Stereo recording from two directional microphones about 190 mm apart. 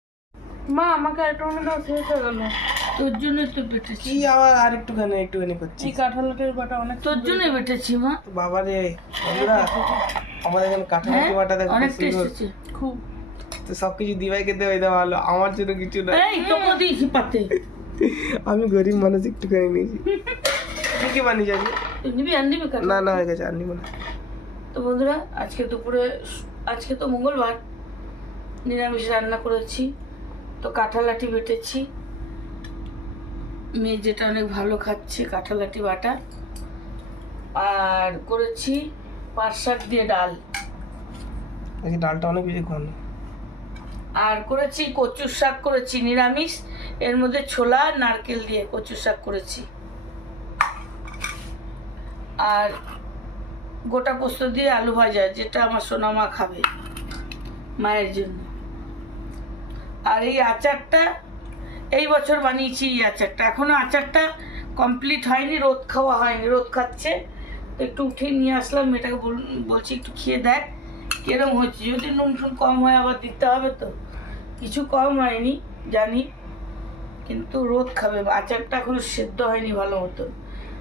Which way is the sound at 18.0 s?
5° left (ahead or behind).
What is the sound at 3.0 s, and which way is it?
Speech, 40° right (ahead or behind).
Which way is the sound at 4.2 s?
20° left (ahead or behind).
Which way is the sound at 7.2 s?
65° right (ahead or behind).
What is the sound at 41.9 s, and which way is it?
Speech, 20° left (ahead or behind).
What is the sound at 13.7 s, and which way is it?
Speech, 10° left (ahead or behind).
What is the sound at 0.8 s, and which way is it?
A woman's voice, 5° right (ahead or behind).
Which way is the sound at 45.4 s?
60° right (ahead or behind).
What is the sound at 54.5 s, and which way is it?
Speech, 70° right (ahead or behind).